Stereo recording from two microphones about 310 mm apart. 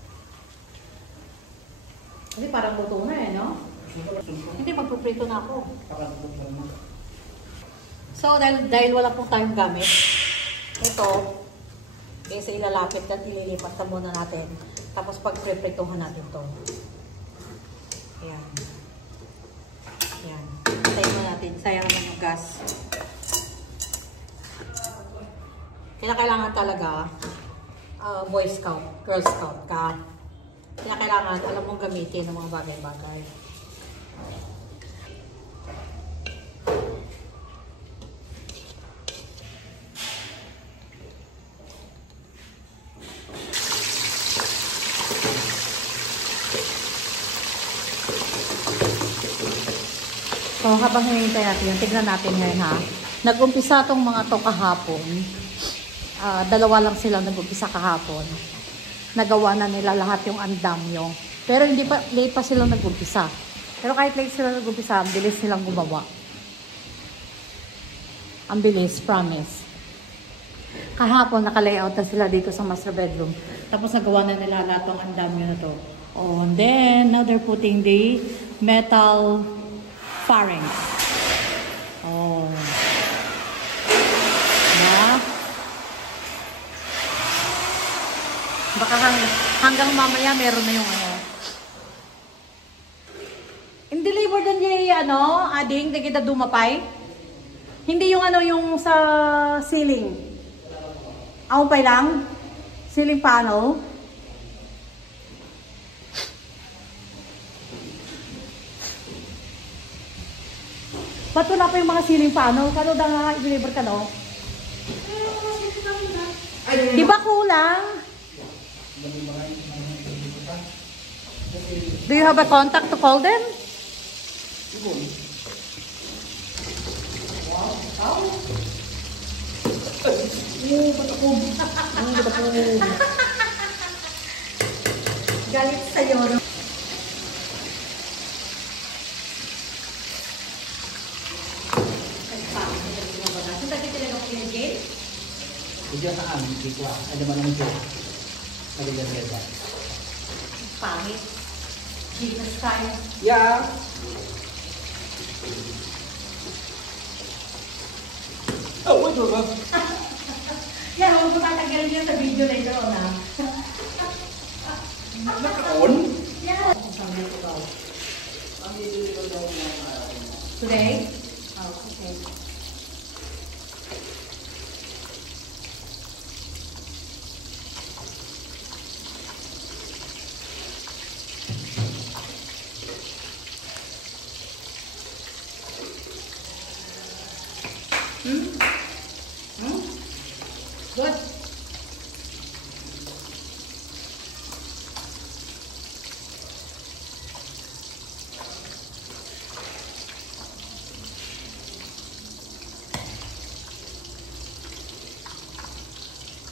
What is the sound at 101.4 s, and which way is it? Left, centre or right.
A woman's voice, centre.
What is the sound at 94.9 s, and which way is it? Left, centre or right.
A woman's voice, centre.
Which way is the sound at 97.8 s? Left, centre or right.
Centre.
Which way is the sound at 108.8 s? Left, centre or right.
Centre.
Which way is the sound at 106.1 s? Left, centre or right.
Centre.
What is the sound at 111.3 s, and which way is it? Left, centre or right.
Speech, centre.